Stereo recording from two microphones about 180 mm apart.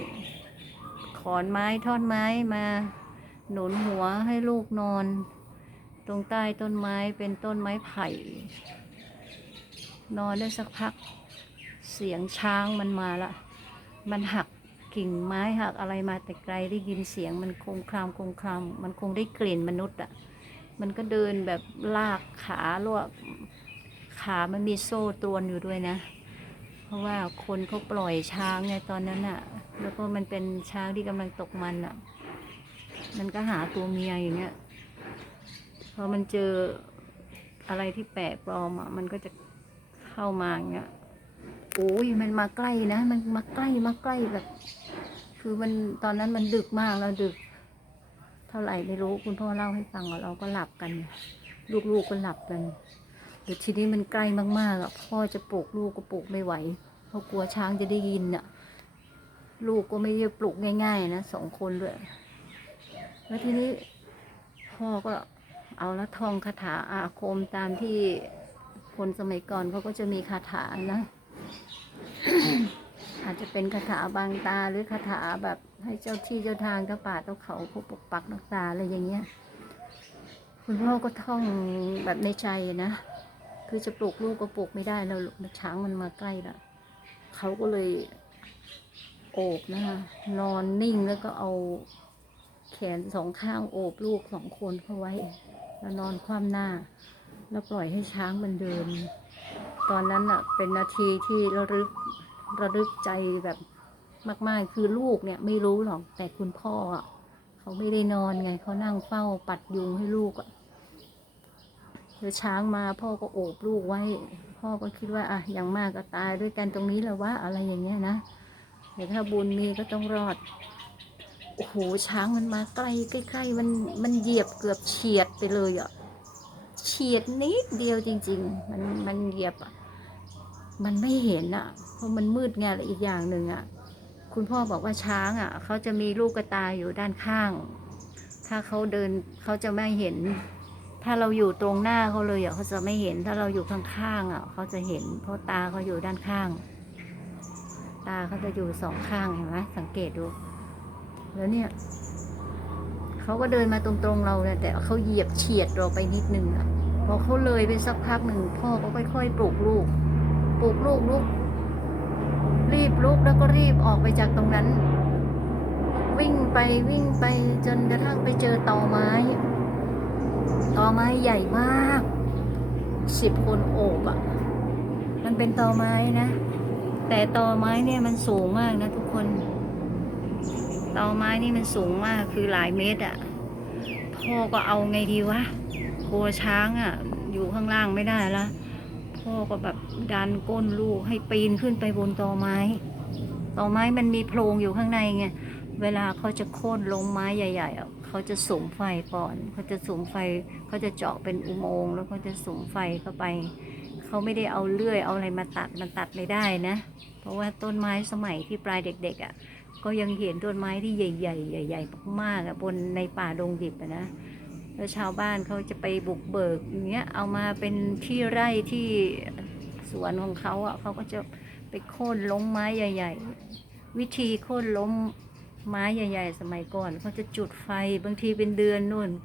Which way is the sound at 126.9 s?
25° left (ahead or behind).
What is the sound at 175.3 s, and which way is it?
A woman's voice, 15° left (ahead or behind).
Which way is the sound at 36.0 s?
5° left (ahead or behind).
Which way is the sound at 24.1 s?
Centre (ahead or behind).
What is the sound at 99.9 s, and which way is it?
Speech, 20° left (ahead or behind).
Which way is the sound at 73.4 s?
20° left (ahead or behind).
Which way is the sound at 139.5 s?
15° left (ahead or behind).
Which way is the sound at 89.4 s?
20° left (ahead or behind).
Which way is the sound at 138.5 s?
10° left (ahead or behind).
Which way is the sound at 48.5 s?
20° left (ahead or behind).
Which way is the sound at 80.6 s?
15° left (ahead or behind).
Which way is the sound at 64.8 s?
10° left (ahead or behind).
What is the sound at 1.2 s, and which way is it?
Speech, centre (ahead or behind).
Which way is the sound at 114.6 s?
15° left (ahead or behind).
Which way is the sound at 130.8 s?
25° left (ahead or behind).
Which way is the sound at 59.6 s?
15° left (ahead or behind).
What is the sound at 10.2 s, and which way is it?
Speech, centre (ahead or behind).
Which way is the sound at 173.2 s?
20° left (ahead or behind).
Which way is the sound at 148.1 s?
5° left (ahead or behind).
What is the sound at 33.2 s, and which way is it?
Speech, centre (ahead or behind).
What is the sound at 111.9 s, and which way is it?
Speech, 20° left (ahead or behind).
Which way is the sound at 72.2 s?
25° left (ahead or behind).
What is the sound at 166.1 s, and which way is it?
A woman's voice, 20° left (ahead or behind).